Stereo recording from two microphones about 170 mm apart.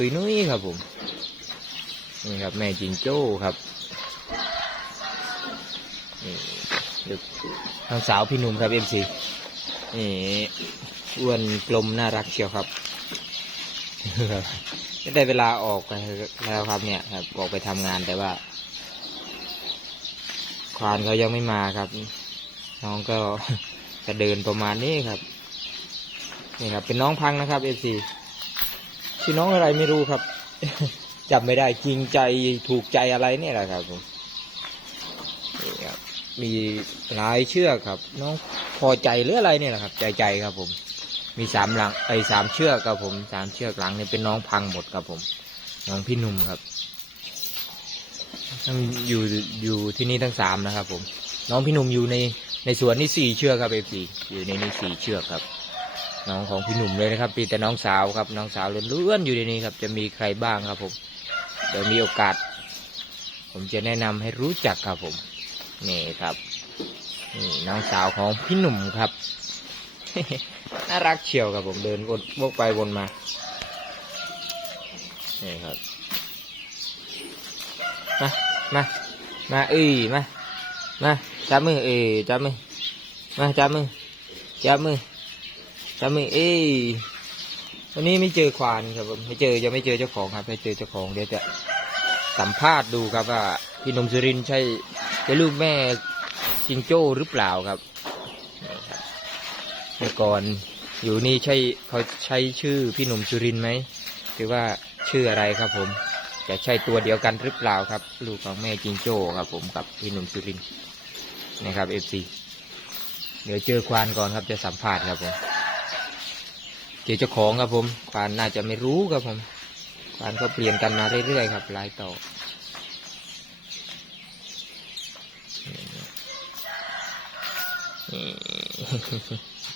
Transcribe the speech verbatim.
ปุยนุ้ยครับผมนี่ครับแม่จิงโจ้ครับนี่ทางสาวพี่หนุ่มครับเอ็มซีนี่อ้วนกลมน่ารักเชียวครับได้เวลาออกแล้วครับเนี่ยครับออกไปทำงานแต่ว่าควานเขายังไม่มาครับน้องก็จะเดินประมาณนี้ครับนี่ครับเป็นน้องพังนะครับเอ็มซีชื่อน้องอะไรไม่รู้ครับจำไม่ได้จริงใจถูกใจอะไรเนี่ยแหละครับผมนี่ครับมีหลายเชือกครับน้องพอใจหรืออะไรเนี่ยแหละครับใจใจครับผมมีสามหลังไอ้สามเชือกครับผมสามเชือกหลังเนี่ยเป็นน้องพังหมดครับผมน้องพี่หนุ่มครับทั้งอยู่อยู่ที่นี่ทั้งสามนะครับผมน้องพี่หนุ่มอยู่ในในสวนนี่สี่เชือกครับเอฟซีอยู่ในนี้สี่เชือกครับน้องของพี่หนุ่มเลยนะครับปีแต่น้องสาวครับน้องสาวล้วนๆอยู่ในนี้ครับจะมีใครบ้างครับผมเดี๋ยวมีโอกาสผมจะแนะนำให้รู้จักครับผมนี่ครับนี่น้องสาวของพี่หนุ่มครับ น่ารักเชียวครับผมเดินวนวกไปวนมานี่ครับมามามาเอ้ยมามาจับมือเอ้ยจับมือมาจับมือจับมือจับมือเอ้ยวันนี้ไม่เจอควานครับผมไม่เจอยังไม่เจอเจ้าของครับไม่เจอเจ้าของเดี๋ยวจะสัมภาษณ์ดูครับว่าพี่หนุ่มสุรินทร์ใช่เป็นลูกแม่จิงโจ้หรือเปล่าครับเมื่อก่อนอยู่นี่ใช่เขาใช้ชื่อพี่หนุ่มสุรินทร์ไหมหรือว่าชื่ออะไรครับผมจะใช่ตัวเดียวกันหรือเปล่าครับลูกของแม่จิงโจ้ครับผมกับพี่หนุ่มสุรินทร์นะครับเอฟซีเดี๋ยวเจอควานก่อนครับจะสัมภาษณ์ครับผมเจอเจ้าของครับผมควานน่าจะไม่รู้ครับผมควานก็เปลี่ยนกันมาเรื่อยๆครับหลายต่อ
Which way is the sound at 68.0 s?
10° right (ahead or behind).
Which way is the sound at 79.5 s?
10° right (ahead or behind).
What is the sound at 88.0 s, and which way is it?
Speech, 15° right (ahead or behind).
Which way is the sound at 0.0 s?
10° right (ahead or behind).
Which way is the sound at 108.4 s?
10° right (ahead or behind).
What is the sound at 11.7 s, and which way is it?
Speech, centre (ahead or behind).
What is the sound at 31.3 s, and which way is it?
Speech, 20° right (ahead or behind).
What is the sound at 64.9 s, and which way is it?
Speech, 10° right (ahead or behind).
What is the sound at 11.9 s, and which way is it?
Speech, 15° right (ahead or behind).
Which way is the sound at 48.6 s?
10° right (ahead or behind).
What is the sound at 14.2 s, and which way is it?
Speech, 5° right (ahead or behind).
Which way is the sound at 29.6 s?
10° right (ahead or behind).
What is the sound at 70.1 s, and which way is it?
Speech, 5° right (ahead or behind).